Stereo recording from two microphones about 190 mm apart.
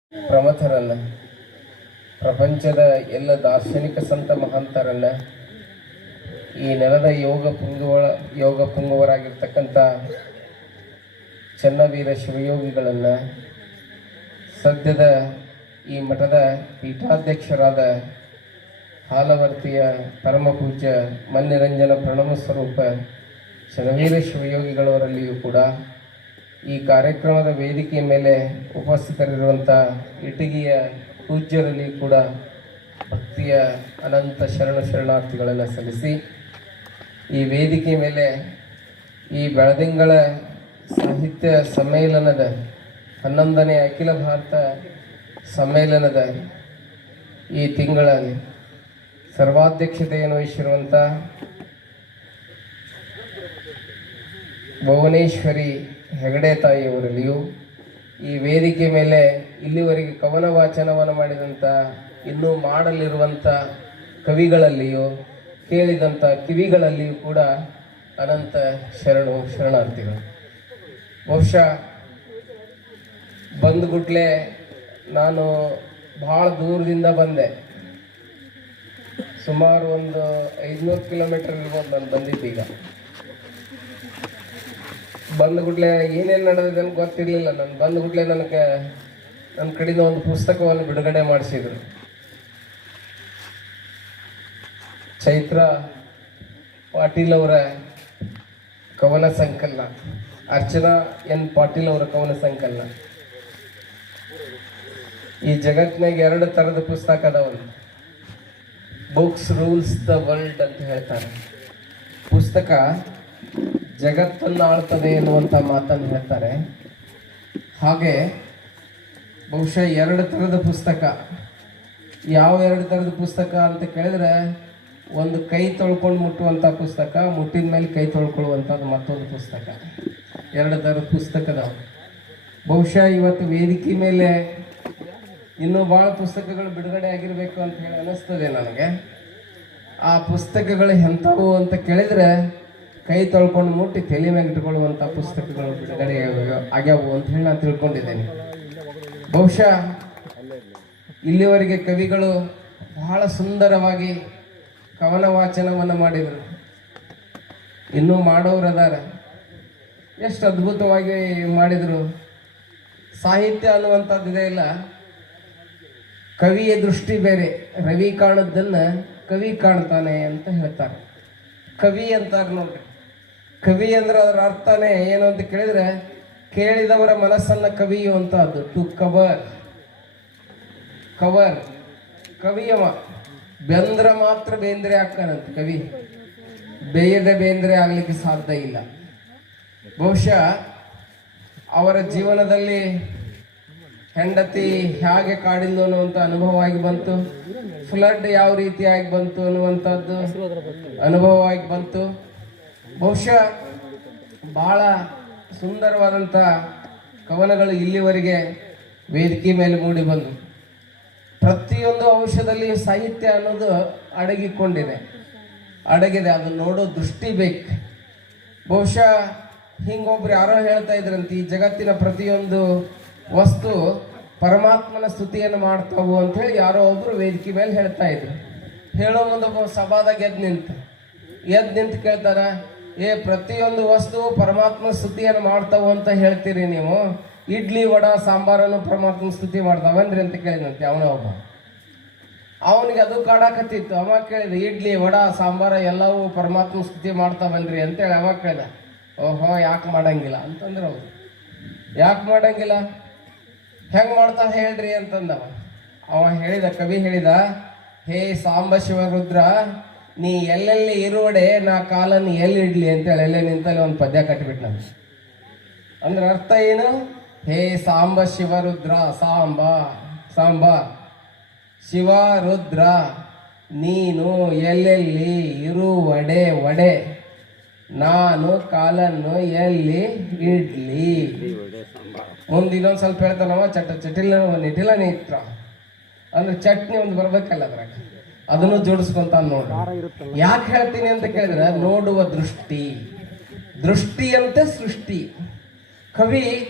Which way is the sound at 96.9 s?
60° right (ahead or behind).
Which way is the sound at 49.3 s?
65° right (ahead or behind).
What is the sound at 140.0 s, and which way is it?
A man's voice, 60° right (ahead or behind).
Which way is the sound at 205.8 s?
60° right (ahead or behind).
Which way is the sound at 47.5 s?
60° right (ahead or behind).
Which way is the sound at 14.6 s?
60° right (ahead or behind).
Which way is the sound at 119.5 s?
55° right (ahead or behind).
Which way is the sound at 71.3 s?
60° right (ahead or behind).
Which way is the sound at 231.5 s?
60° right (ahead or behind).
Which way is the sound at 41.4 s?
60° right (ahead or behind).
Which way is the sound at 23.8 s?
50° right (ahead or behind).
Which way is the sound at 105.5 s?
60° right (ahead or behind).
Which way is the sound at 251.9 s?
60° right (ahead or behind).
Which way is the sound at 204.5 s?
60° right (ahead or behind).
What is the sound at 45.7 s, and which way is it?
A man's voice, 60° right (ahead or behind).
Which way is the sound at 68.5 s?
65° right (ahead or behind).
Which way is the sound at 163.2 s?
60° right (ahead or behind).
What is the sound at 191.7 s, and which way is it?
Speech, 60° right (ahead or behind).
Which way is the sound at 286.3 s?
60° right (ahead or behind).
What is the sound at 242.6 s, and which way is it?
A man's voice, 60° right (ahead or behind).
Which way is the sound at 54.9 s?
60° right (ahead or behind).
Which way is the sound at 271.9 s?
60° right (ahead or behind).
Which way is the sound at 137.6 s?
60° right (ahead or behind).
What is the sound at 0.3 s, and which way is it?
A man's voice, 55° right (ahead or behind).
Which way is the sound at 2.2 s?
55° right (ahead or behind).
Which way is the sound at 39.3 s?
60° right (ahead or behind).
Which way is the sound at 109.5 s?
55° right (ahead or behind).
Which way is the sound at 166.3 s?
60° right (ahead or behind).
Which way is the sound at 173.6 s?
60° right (ahead or behind).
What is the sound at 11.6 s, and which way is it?
A man's voice, 65° right (ahead or behind).